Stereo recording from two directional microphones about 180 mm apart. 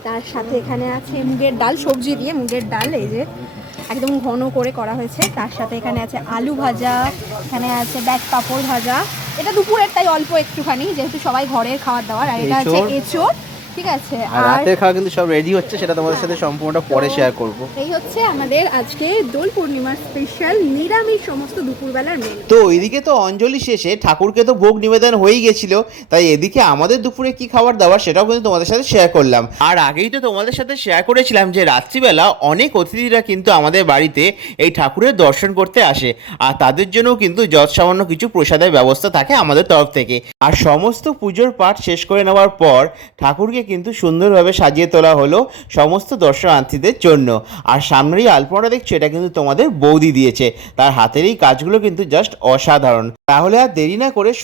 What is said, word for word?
তার সাথে এখানে আছে মুগের ডাল, সবজি দিয়ে মুগের ডাল, এই যে একদম ঘন করে করা হয়েছে। তার সাথে এখানে আছে আলু ভাজা, এখানে আছে ব্যাট পাঁপড় ভাজা, এটা দুপুরের তাই অল্প একটুখানি যেহেতু সবাই ঘরের খাবার দাবার। আর এটা আছে এঁচোড়, ঠিক আছে। আর রাতের খাওয়া কিন্তু সব রেডি হচ্ছে, সেটা তোমাদের সাথে সম্পূর্ণটা পরে শেয়ার করব। এই হচ্ছে আমাদের আজকে দোল পূর্ণিমার স্পেশাল নিরামিষ সমস্ত দুপুরবেলার মেনু। তো এদিকে তো অঞ্জলি শেষে ঠাকুরকে তো ভোগ নিবেদন হয়েই গেছিল, তাই এদিকে আমাদের দুপুরে কি খাবার দাবার সেটাও কিন্তু তোমাদের সাথে শেয়ার করলাম। আর আগেই তো তোমাদের সাথে শেয়ার করেছিলাম যে রাত্রিবেলা অনেক অতিথিরা কিন্তু আমাদের বাড়িতে এই ঠাকুরের দর্শন করতে আসে, আর তাদের জন্য কিন্তু যৎ সামান্য কিছু প্রসাদের ব্যবস্থা থাকে আমাদের তরফ থেকে। আর সমস্ত পুজোর পাঠ শেষ করে নেওয়ার পর ঠাকুরকে কিন্তু সুন্দরভাবে সাজিয়ে তোলা হলো সমস্ত দর্শনার্থীদের জন্য। আর সামনেই আলপনা দেখছো, এটা কিন্তু তোমাদের বৌদি দিয়েছে, তার হাতের এই কাজগুলো কিন্তু জাস্ট অসাধারণ। তাহলে আর দেরি না করে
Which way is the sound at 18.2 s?
30° left (ahead or behind).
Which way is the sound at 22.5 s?
40° right (ahead or behind).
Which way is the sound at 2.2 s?
10° right (ahead or behind).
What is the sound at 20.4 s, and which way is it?
Speech, 15° left (ahead or behind).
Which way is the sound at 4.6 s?
15° right (ahead or behind).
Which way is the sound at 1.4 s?
40° left (ahead or behind).